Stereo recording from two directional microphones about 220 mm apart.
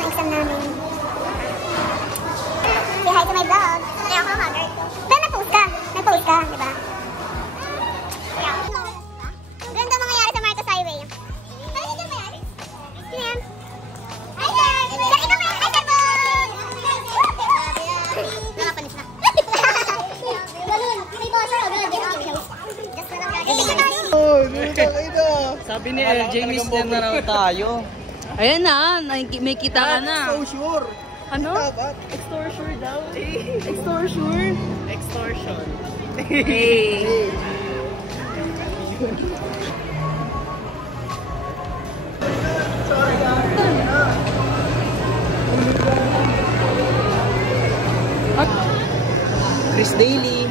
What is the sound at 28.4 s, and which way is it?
A woman's voice, 30° right (ahead or behind).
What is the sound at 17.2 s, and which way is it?
Music, centre (ahead or behind).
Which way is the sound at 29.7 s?
5° right (ahead or behind).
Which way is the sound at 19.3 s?
Centre (ahead or behind).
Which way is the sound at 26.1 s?
Centre (ahead or behind).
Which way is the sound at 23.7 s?
10° right (ahead or behind).